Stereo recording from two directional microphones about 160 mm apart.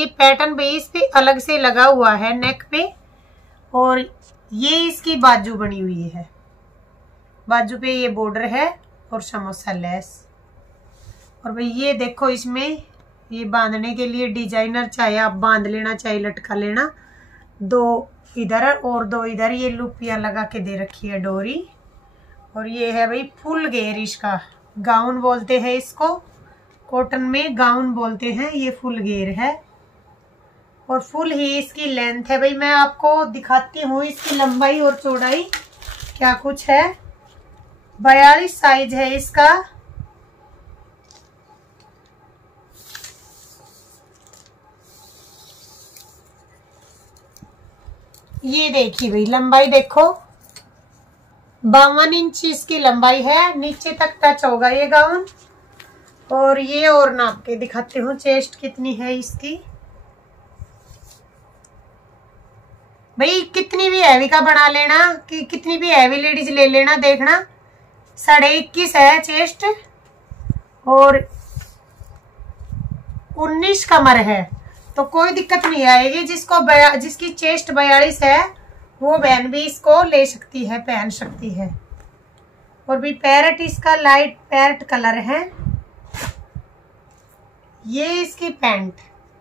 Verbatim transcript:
ये pattern base पे अलग से लगा हुआ है नेक पे, और ये इसकी बाजू बनी हुई है। बाजू पे ये बॉर्डर है और समोसा लेस। और भाई ये देखो, इसमें ये बांधने के लिए डिजाइनर, चाहे आप बांध लेना चाहे लटका लेना, दो इधर और दो इधर ये लुपियां लगा के दे रखी है डोरी। और ये है भाई फुल घेर, इसका गाउन बोलते हैं इसको, कॉटन में गाउन बोलते हैं। ये फुल घेर है और फुल ही इसकी लेंथ है। भाई मैं आपको दिखाती हूँ इसकी लंबाई और चौड़ाई क्या कुछ है। बयालीस साइज है इसका। ये देखिए भाई लंबाई देखो, बावन इंच इसकी लंबाई है, नीचे तक टच होगा ये गाउन। और ये और नाप के दिखाती हूँ चेस्ट कितनी है इसकी। भाई कितनी भी हैवी का बना लेना, कि कितनी भी हैवी लेडीज ले लेना, देखना साढ़े इक्कीस है चेस्ट और उन्नीस कमर है, तो कोई दिक्कत नहीं आएगी। जिसको जिसकी चेस्ट बयालीस है वो बहन भी इसको ले सकती है, पहन सकती है। और भी पैरेट इसका लाइट पैरेट कलर है। ये इसकी पैंट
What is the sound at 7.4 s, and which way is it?
Speech, 5° right (ahead or behind).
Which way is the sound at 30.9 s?
Centre (ahead or behind).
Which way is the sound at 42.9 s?
Centre (ahead or behind).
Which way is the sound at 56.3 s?
Centre (ahead or behind).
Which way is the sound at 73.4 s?
5° right (ahead or behind).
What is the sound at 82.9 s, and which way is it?
Speech, centre (ahead or behind).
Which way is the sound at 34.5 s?
40° right (ahead or behind).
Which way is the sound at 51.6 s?
30° right (ahead or behind).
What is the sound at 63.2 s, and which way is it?
Speech, centre (ahead or behind).